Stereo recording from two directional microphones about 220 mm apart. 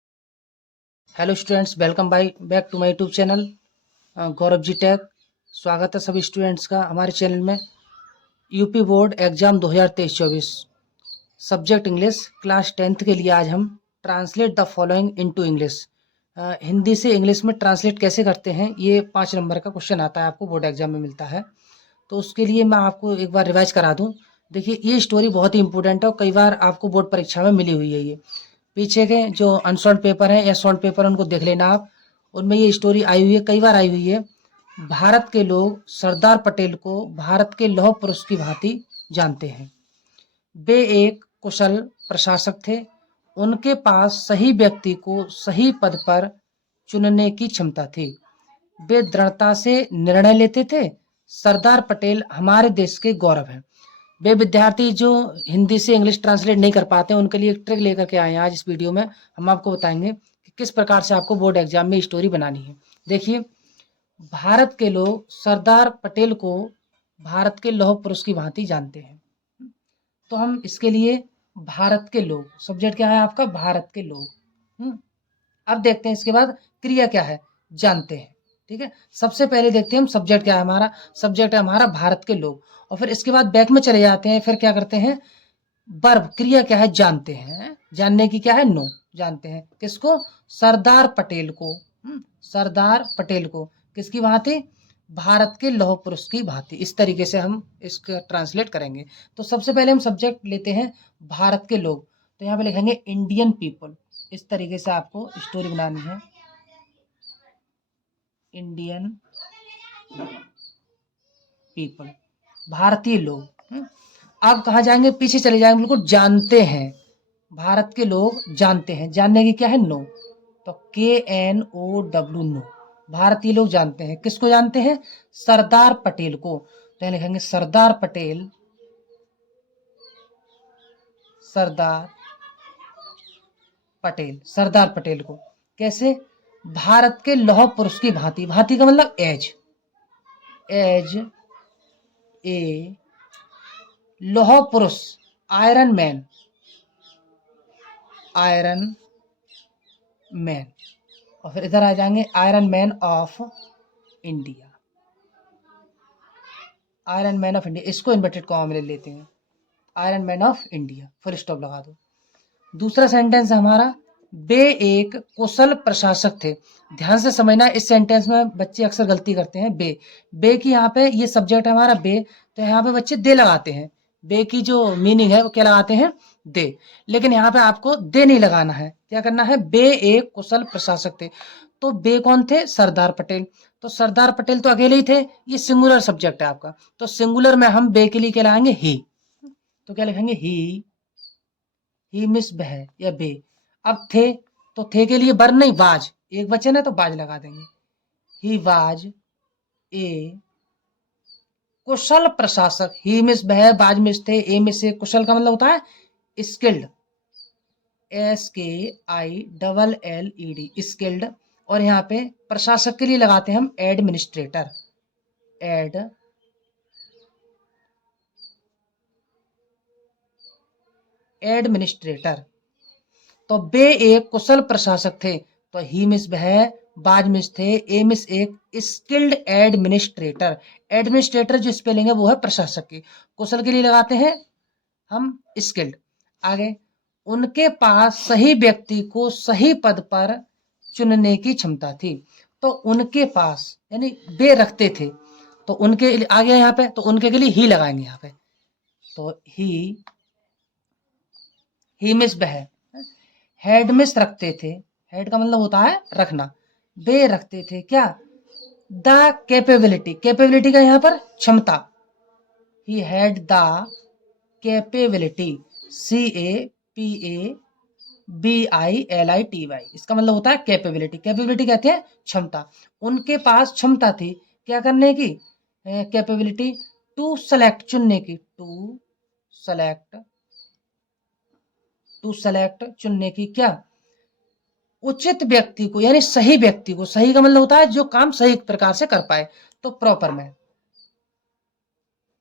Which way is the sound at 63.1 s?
50° left (ahead or behind).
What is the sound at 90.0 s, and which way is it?
Speech, 45° left (ahead or behind).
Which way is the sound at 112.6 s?
35° left (ahead or behind).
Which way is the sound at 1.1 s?
50° left (ahead or behind).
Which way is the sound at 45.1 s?
50° left (ahead or behind).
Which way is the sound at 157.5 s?
40° left (ahead or behind).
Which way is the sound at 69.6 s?
45° left (ahead or behind).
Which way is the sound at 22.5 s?
50° left (ahead or behind).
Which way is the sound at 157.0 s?
40° left (ahead or behind).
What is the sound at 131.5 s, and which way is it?
Speech, 40° left (ahead or behind).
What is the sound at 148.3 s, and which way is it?
Speech, 45° left (ahead or behind).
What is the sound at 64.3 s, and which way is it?
Speech, 45° left (ahead or behind).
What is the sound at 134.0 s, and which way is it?
Speech, 40° left (ahead or behind).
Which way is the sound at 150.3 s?
45° left (ahead or behind).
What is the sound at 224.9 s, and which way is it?
Speech, 45° left (ahead or behind).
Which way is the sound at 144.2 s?
40° left (ahead or behind).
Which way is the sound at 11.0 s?
50° left (ahead or behind).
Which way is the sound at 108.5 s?
35° left (ahead or behind).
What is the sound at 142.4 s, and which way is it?
Speech, 45° left (ahead or behind).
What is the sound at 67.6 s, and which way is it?
Speech, 50° left (ahead or behind).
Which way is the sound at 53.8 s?
50° left (ahead or behind).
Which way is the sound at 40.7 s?
50° left (ahead or behind).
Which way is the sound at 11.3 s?
50° left (ahead or behind).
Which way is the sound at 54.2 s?
55° left (ahead or behind).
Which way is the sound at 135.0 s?
40° left (ahead or behind).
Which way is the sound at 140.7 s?
45° left (ahead or behind).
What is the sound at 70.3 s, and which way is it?
Speech, 45° left (ahead or behind).